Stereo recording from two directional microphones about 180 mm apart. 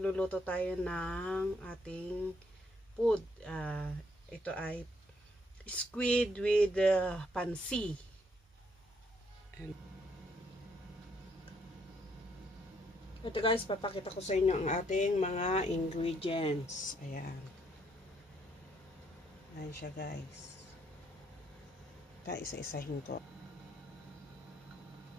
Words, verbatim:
Luluto tayo ng ating food. Uh, ito ay squid with uh, pansi. And ito guys, papakita ko sa inyo ang ating mga ingredients. Ayan. Ayan siya guys. Kaisa-isahin ko.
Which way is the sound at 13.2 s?
30° left (ahead or behind).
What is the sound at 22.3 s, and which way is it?
Speech, 65° left (ahead or behind).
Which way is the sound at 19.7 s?
65° left (ahead or behind).